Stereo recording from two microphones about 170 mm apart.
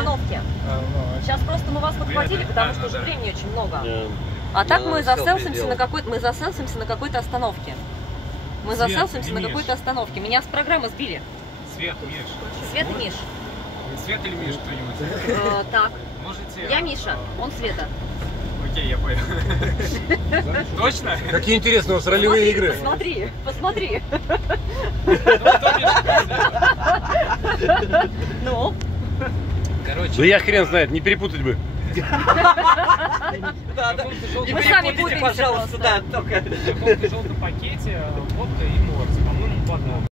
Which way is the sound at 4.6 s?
5° right (ahead or behind).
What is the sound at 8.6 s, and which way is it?
Speech, centre (ahead or behind).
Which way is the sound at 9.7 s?
30° left (ahead or behind).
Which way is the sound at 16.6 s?
45° left (ahead or behind).